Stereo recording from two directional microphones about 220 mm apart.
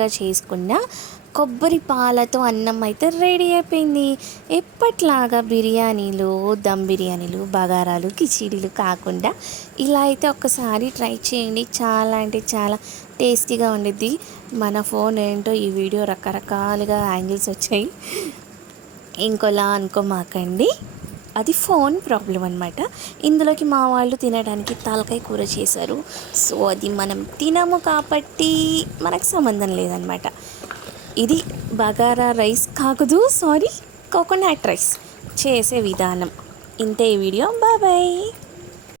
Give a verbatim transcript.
చేసుకున్న కొబ్బరి పాలతో అన్నం అయితే రెడీ అయిపోయింది. ఎప్పట్లాగా బిర్యానీలు, దమ్ బిర్యానీలు, బగారాలు, కిచిడీలు కాకుండా ఇలా అయితే ఒక్కసారి ట్రై చేయండి. చాలా అంటే చాలా టేస్టీగా ఉండిద్ది. మన ఫోన్ ఏంటో ఈ వీడియో రకరకాలుగా యాంగిల్స్ వచ్చాయి, ఇంకోలా అనుకోమాకండి, అది ఫోన్ ప్రాబ్లం అనమాట. ఇందులోకి మా వాళ్ళు తినడానికి తలకాయ కూర చేశారు. సో అది మనం తినము కాబట్టి మనకు సంబంధం లేదనమాట. ఇది bagara rice కాకదు sorry coconut rice చేసే విధానం. ఇంతే ఈ వీడియో. Bye bye.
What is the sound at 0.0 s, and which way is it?
A woman's voice, 30° right (ahead or behind).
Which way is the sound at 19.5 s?
30° right (ahead or behind).